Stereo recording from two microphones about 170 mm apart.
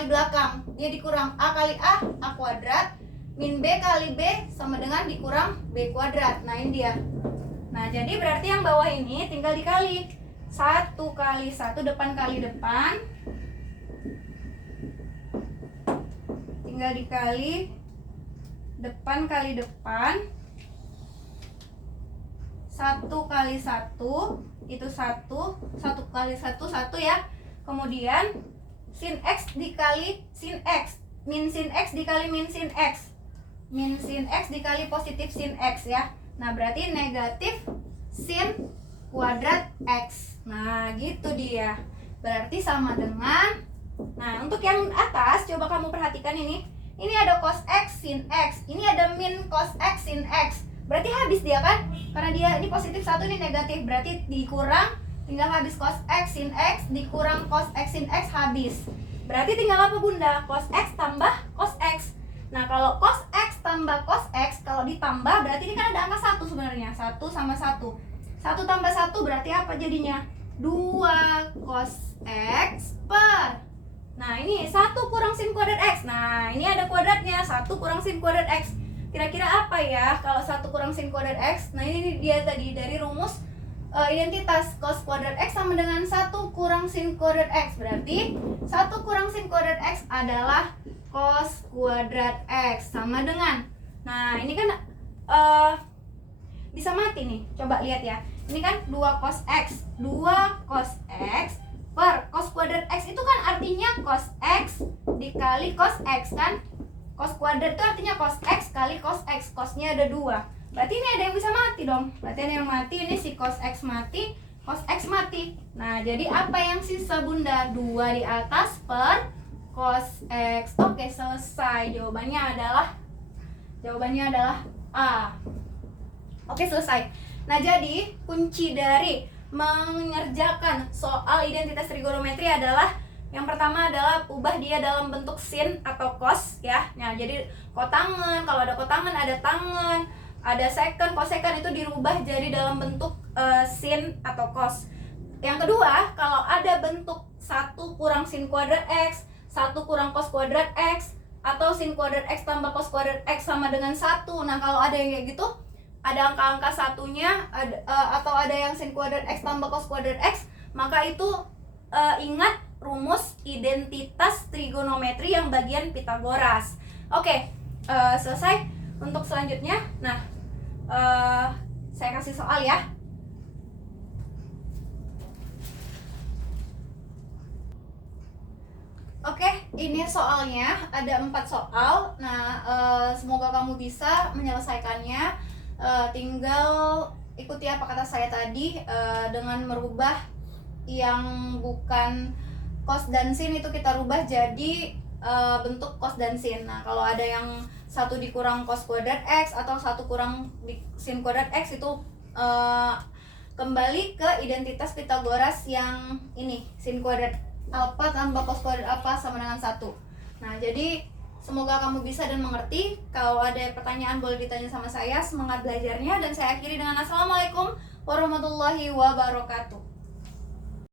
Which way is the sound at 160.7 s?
10° right (ahead or behind).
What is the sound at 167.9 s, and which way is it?
A woman's voice, 10° right (ahead or behind).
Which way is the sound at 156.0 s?
10° right (ahead or behind).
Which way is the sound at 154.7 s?
20° right (ahead or behind).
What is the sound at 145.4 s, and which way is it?
A woman's voice, 15° right (ahead or behind).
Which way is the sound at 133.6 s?
10° right (ahead or behind).